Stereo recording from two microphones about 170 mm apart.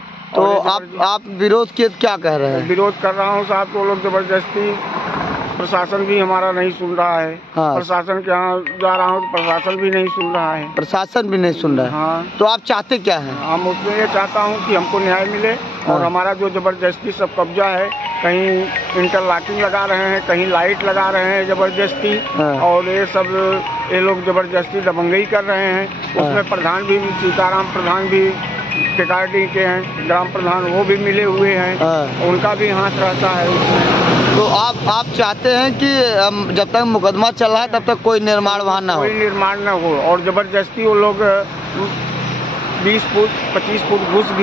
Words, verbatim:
तो आप आप विरोध के क्या कह रहे हैं? विरोध कर रहा हूँ साहब, वो लोग जबरदस्ती, प्रशासन भी हमारा नहीं सुन रहा है। हाँ। प्रशासन के यहाँ जा रहा हूँ तो प्रशासन भी नहीं सुन रहा है। प्रशासन भी नहीं सुन रहा है। हाँ। तो आप चाहते क्या है? हम उसमें ये चाहता हूँ कि हमको न्याय मिले। हाँ। और हमारा जो जबरदस्ती सब कब्जा है, कहीं इंटरलॉकिंग लगा रहे हैं, कहीं लाइट लगा रहे हैं जबरदस्ती। हाँ। और ये सब ये लोग जबरदस्ती दबंगई कर रहे हैं। उसमें प्रधान भी, सीताराम प्रधान भी टिकाडी के हैं, ग्राम प्रधान, वो भी मिले हुए हैं। हाँ। उनका भी हाथ रहता है उसमें। तो आप आप चाहते हैं कि जब तक मुकदमा चल रहा है तब तक कोई निर्माण वहाँ ना हो? कोई निर्माण ना हो। और जबरदस्ती वो लोग बीस फुट पच्चीस फुट घुस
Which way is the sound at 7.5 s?
Centre (ahead or behind).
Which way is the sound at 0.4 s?
Centre (ahead or behind).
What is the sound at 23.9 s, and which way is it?
Speech, 10° right (ahead or behind).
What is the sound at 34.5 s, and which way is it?
Speech, centre (ahead or behind).